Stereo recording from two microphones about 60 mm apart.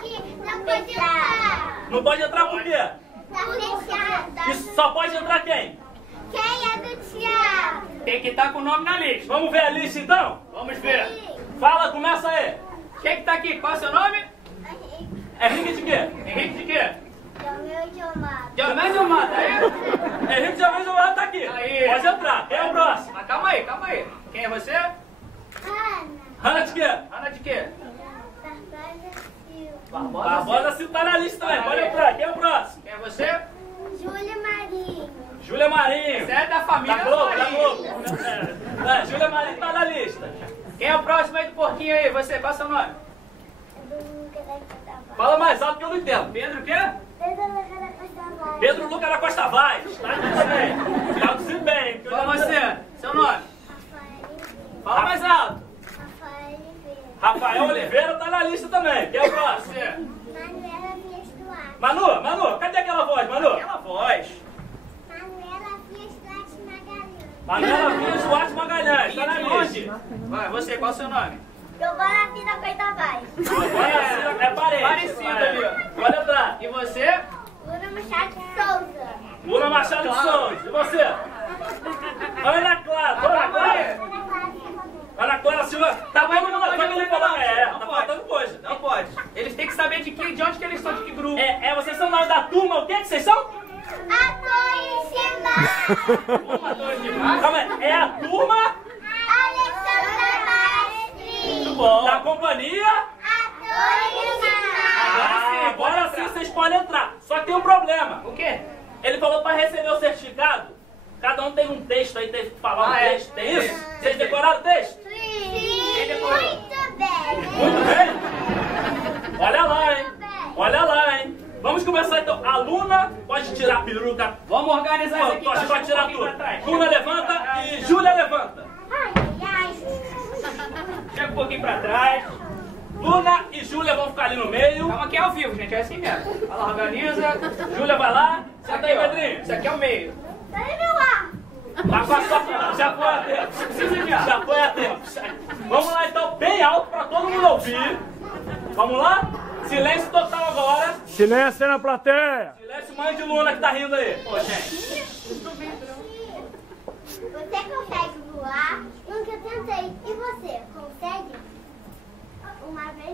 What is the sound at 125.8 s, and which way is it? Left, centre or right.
Speech, centre.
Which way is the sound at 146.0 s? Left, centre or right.
Centre.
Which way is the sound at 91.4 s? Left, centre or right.
Centre.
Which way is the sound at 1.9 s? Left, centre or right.
Centre.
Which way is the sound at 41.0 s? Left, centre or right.
Centre.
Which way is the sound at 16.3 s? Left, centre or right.
Centre.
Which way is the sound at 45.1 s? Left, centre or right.
Centre.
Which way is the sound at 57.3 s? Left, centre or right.
Centre.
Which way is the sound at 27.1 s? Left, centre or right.
Centre.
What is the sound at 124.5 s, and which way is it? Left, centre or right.
A man's voice, centre.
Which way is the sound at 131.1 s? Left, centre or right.
Centre.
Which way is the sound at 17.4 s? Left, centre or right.
Centre.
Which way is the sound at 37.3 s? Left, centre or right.
Centre.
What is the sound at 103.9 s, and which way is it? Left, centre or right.
Children playing, centre.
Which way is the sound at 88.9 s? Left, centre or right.
Centre.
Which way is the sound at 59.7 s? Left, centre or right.
Centre.